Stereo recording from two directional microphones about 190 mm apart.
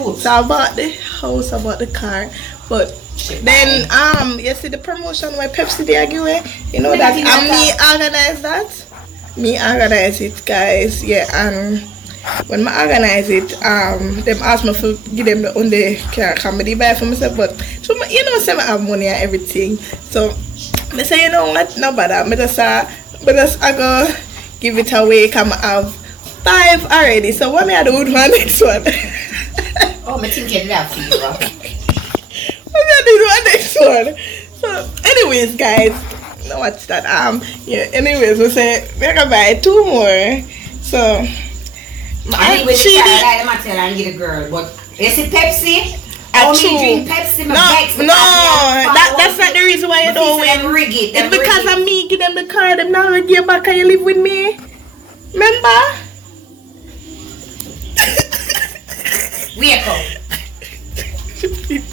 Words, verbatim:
So I bought the house, I bought the car, but then um you see the promotion where Pepsi they are giving, you know that and me organize that. Me organize it, guys. Yeah, and when I organize it, um them ask me to give them the only car comedy buy for myself, but so you know say I have money and everything. So I say, you know what, no bother. I just uh but just I go give it away, come have five already. So what me I do with my next one? Oh, I think you have fever. What me I do with my next one? So anyways, guys, now watch that. Um yeah, anyways we say we're gonna buy two more. So I with the car, I'm tell and get a girl, but you see Pepsi? I only drink Pepsi, my bags. No, no, that, that's not the reason why you don't win. Rig it, it's because of me give them the car, them now rig you back and you live with me. Remember? Wake up.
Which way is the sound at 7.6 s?
10° left (ahead or behind).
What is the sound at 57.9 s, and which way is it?
Cough, 10° right (ahead or behind).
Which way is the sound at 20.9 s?
5° left (ahead or behind).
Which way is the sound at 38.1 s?
Centre (ahead or behind).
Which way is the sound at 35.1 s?
20° left (ahead or behind).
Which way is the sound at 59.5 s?
5° left (ahead or behind).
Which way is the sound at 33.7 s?
10° left (ahead or behind).